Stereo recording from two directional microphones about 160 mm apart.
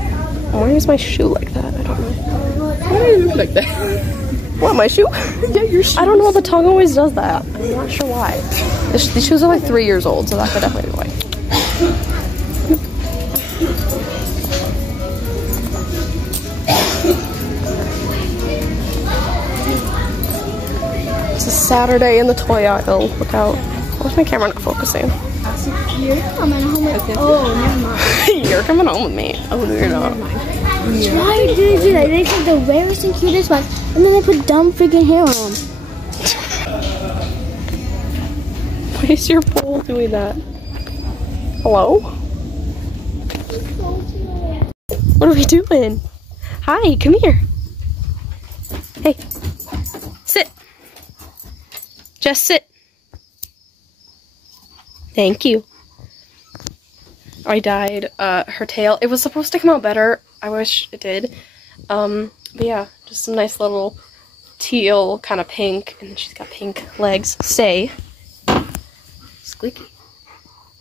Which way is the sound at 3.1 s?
20° right (ahead or behind).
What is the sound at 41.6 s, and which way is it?
Speech, 5° left (ahead or behind).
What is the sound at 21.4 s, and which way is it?
A woman's voice, 20° right (ahead or behind).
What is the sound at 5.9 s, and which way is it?
Speech, 5° left (ahead or behind).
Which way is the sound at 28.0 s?
Centre (ahead or behind).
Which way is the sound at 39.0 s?
5° left (ahead or behind).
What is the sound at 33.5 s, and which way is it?
Speech, 10° right (ahead or behind).